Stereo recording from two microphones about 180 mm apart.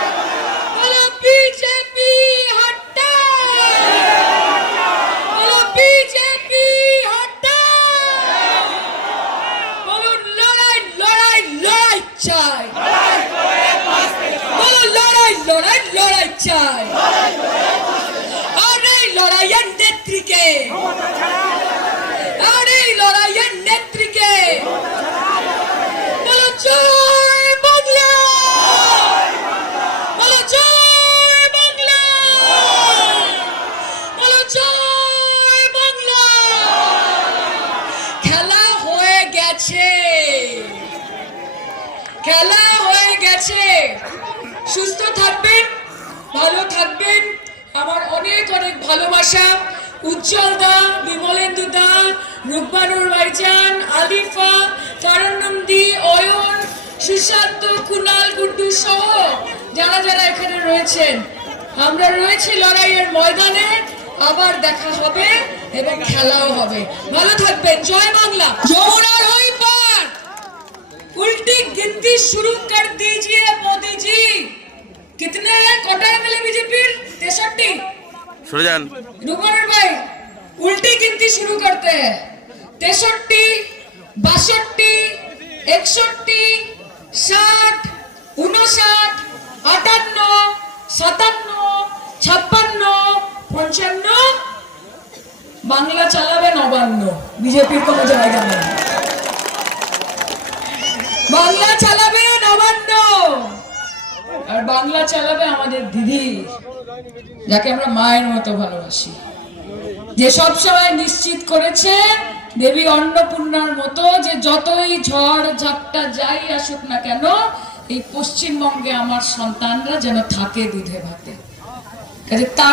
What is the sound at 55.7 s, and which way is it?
Female singing, 40° left (ahead or behind).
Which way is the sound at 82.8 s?
45° left (ahead or behind).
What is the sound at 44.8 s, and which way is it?
Music, 20° left (ahead or behind).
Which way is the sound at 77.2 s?
90° left.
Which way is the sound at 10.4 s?
45° left (ahead or behind).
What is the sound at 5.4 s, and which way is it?
Female singing, 45° left (ahead or behind).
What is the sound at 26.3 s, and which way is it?
Child singing, 40° left (ahead or behind).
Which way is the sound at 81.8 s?
45° left (ahead or behind).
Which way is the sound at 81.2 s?
45° left (ahead or behind).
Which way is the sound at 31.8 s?
45° left (ahead or behind).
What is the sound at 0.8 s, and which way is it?
Female singing, 50° left (ahead or behind).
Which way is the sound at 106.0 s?
35° left (ahead or behind).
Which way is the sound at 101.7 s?
35° left (ahead or behind).